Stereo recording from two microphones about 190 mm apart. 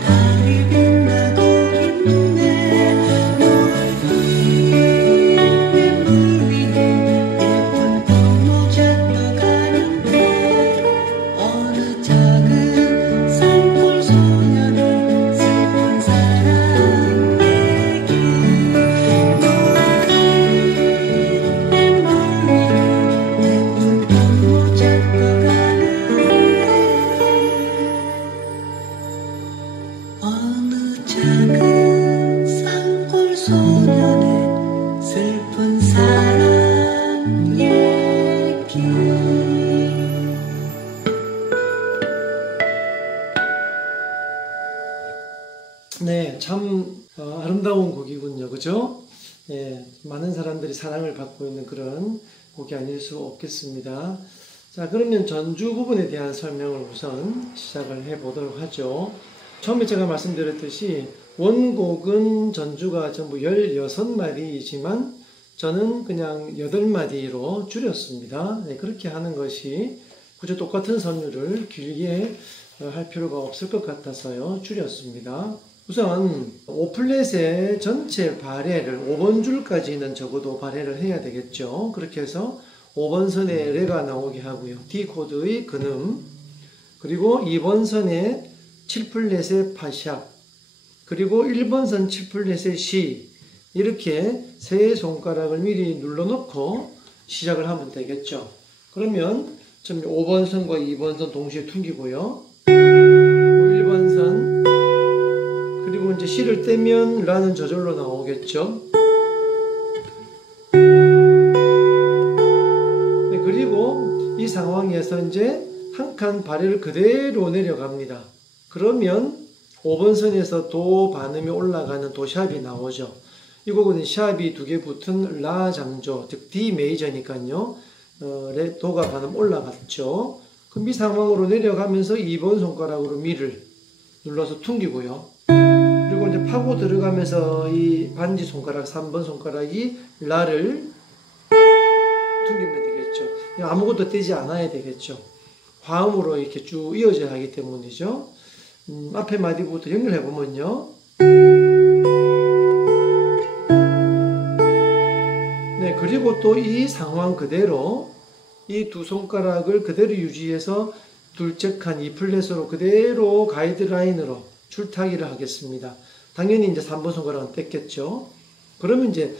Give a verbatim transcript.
네, 참 어, 아름다운 곡이군요. 그죠? 예, 많은 사람들이 사랑을 받고 있는 그런 곡이 아닐 수 없겠습니다. 자, 그러면 전주 부분에 대한 설명을 우선 시작을 해 보도록 하죠. 처음에 제가 말씀드렸듯이 원곡은 전주가 전부 열여섯 마디이지만 저는 그냥 여덟 마디로 줄였습니다. 네, 그렇게 하는 것이 굳이 똑같은 선율을 길게 할 필요가 없을 것 같아서요, 줄였습니다. 우선 오 플랫의 전체 발해를 오 번 줄까지는 적어도 발해를 해야 되겠죠. 그렇게 해서 오 번 선에 레가 나오게 하고요. D 코드의 근음, 그리고 이 번 선에 칠 플랫의 파샵, 그리고 일 번 선 칠 플랫의 C, 이렇게 세 손가락을 미리 눌러놓고 시작을 하면 되겠죠. 그러면 지금 오 번 선과 이 번 선 동시에 튕기고요. 일 번 선, 그리고 이제 C를 떼면 라는 저절로 나오겠죠. 네, 그리고 이 상황에서 이제 한 칸 발해를 그대로 내려갑니다. 그러면 오 번 선에서 도 반음이 올라가는 도샵이 나오죠. 이 곡은 샵이 두 개 붙은 라 장조, 즉 D 메이저니까요. 어, 레, 도가 반음 올라갔죠. 그럼 이 상황으로 내려가면서 이 번 손가락으로 미를 눌러서 퉁기고요. 그리고 이제 파고 들어가면서 이 반지 손가락, 삼 번 손가락이 라를 퉁기면 되겠죠. 아무것도 떼지 않아야 되겠죠. 화음으로 이렇게 쭉 이어져야 하기 때문이죠. 음, 앞에 마디부터 연결해 보면요. 네, 그리고 또 이 상황 그대로 이 두 손가락을 그대로 유지해서 둘째 칸 이 플랫으로 그대로 가이드라인으로 줄타기를 하겠습니다. 당연히 이제 삼 번 손가락은 뗐겠죠. 그러면 이제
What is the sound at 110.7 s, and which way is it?
Music, 55° right (ahead or behind).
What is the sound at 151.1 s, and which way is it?
Music, 55° right (ahead or behind).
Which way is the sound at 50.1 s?
5° left (ahead or behind).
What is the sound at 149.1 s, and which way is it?
Speech, centre (ahead or behind).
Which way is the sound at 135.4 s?
60° right (ahead or behind).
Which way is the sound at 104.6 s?
55° right (ahead or behind).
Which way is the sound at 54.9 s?
5° left (ahead or behind).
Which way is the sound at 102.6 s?
60° right (ahead or behind).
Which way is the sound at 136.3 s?
Centre (ahead or behind).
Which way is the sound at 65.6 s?
5° left (ahead or behind).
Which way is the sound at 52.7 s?
5° left (ahead or behind).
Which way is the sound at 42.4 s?
60° right (ahead or behind).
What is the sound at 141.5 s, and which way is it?
Music, 55° right (ahead or behind).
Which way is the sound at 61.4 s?
5° left (ahead or behind).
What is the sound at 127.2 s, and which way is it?
Speech, centre (ahead or behind).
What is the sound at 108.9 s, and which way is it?
Guitar, 60° right (ahead or behind).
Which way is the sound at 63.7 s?
5° left (ahead or behind).